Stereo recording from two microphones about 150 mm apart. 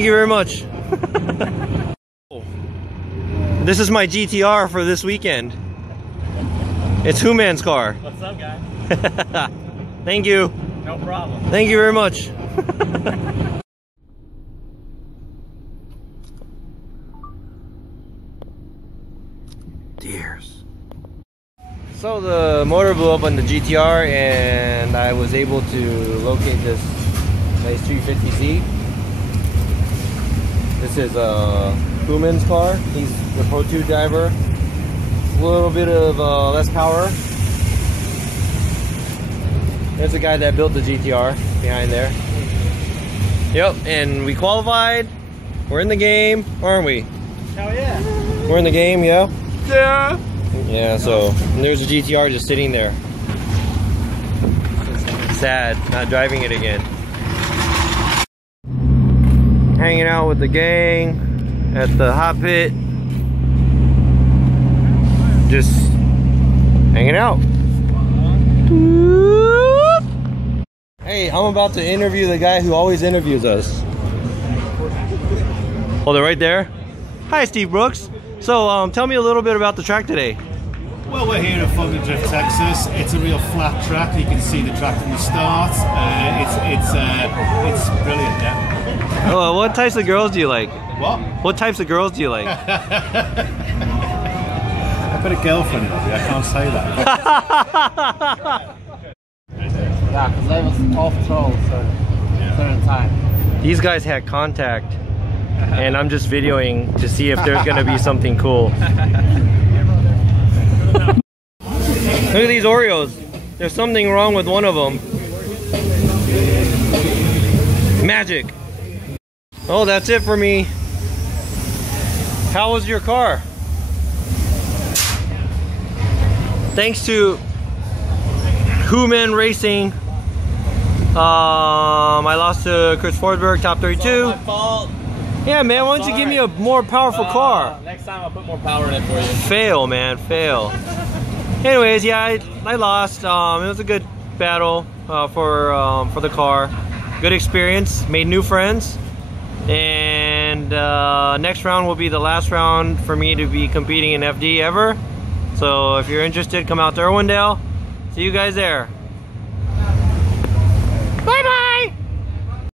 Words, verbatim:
Thank you very much. This is my G T R for this weekend. It's Who Man's car. What's up, guys? Thank you. No problem. Thank you very much. Deers. So the motor blew up on the G T R and I was able to locate this nice three fifty Z. This is uh, Who Man's car. He's the Pro two driver. A little bit of uh, less power. There's the guy that built the G T R behind there. Yep, and we qualified. We're in the game, aren't we? Hell yeah. We're in the game, yeah? Yeah. Yeah, so there's a G T R just sitting there. Sad, not driving it again. Hanging out with the gang at the hot pit. Just hanging out. Hey, I'm about to interview the guy who always interviews us. Hold it right there. Hi, Steve Brooks. So, um, tell me a little bit about the track today. Well, we're here at Thunder Drift, Texas. It's a real flat track. You can see the track from the start. Uh, it's it's uh, it's brilliant. Yeah. Oh, what types of girls do you like? What? What types of girls do you like? I've got a girlfriend in here. I can't say that. Yeah, because I was off patrol certain, yeah. certain time. These guys had contact, and I'm just videoing to see if there's gonna be something cool. Look at these Oreos. There's something wrong with one of them. Magic. Oh, that's it for me. How was your car? Thanks to Who Man Racing, um, I lost to Chris Forsberg, top thirty-two. It's all my fault. Yeah, man, why don't you give me a more powerful uh, car? Next time I'll put more power in it for you. Fail, man, fail. Anyways, yeah, I, I lost. Um, it was a good battle uh, for um, for the car. Good experience, made new friends. And uh, next round will be the last round for me to be competing in F D ever. So if you're interested, come out to Irwindale. See you guys there.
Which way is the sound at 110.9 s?
5° left (ahead or behind).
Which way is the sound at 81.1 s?
5° left (ahead or behind).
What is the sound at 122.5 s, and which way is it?
Speech, 5° left (ahead or behind).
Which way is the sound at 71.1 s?
25° left (ahead or behind).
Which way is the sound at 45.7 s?
40° left (ahead or behind).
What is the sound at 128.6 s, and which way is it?
Speech, 10° left (ahead or behind).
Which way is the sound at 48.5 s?
50° left (ahead or behind).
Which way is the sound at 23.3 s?
Centre (ahead or behind).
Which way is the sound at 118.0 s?
10° left (ahead or behind).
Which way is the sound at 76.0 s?
5° left (ahead or behind).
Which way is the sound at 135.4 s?
15° right (ahead or behind).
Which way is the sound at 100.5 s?
20° left (ahead or behind).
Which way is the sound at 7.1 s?
5° left (ahead or behind).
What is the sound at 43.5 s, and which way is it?
Speech, centre (ahead or behind).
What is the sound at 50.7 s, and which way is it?
Speech, 55° left (ahead or behind).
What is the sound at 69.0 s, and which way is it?
Sine wave, 5° right (ahead or behind).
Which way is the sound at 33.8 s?
35° right (ahead or behind).